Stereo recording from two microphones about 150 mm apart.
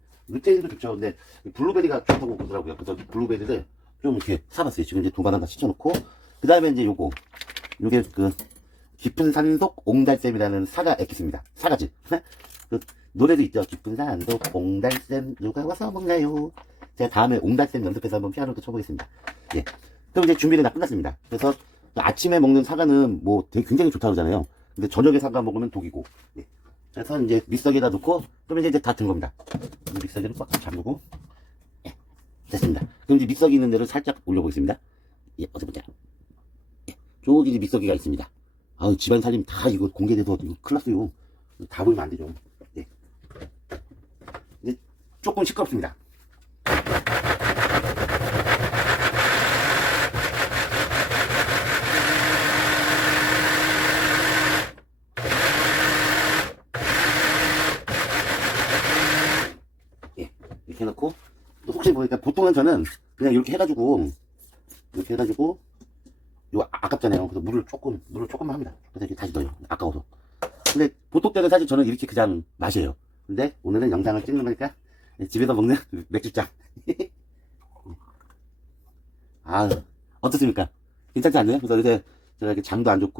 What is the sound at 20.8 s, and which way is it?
Speech, 20° left (ahead or behind).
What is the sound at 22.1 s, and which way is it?
Speech, 30° left (ahead or behind).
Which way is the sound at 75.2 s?
15° left (ahead or behind).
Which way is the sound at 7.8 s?
20° left (ahead or behind).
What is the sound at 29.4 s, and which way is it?
Speech, centre (ahead or behind).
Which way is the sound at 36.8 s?
35° left (ahead or behind).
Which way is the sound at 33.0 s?
30° left (ahead or behind).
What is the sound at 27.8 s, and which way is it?
Speech, 25° left (ahead or behind).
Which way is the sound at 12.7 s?
25° left (ahead or behind).